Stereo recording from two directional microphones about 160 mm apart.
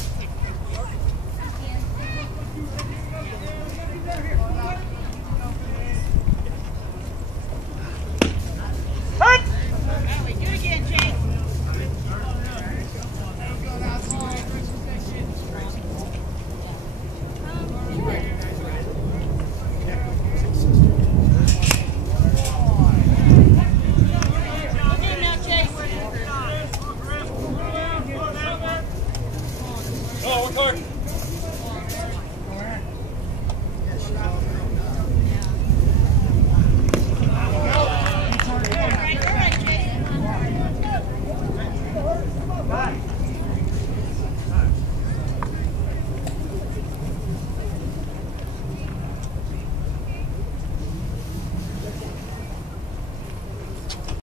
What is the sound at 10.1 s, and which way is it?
Vehicle, 45° left (ahead or behind).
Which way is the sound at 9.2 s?
Centre (ahead or behind).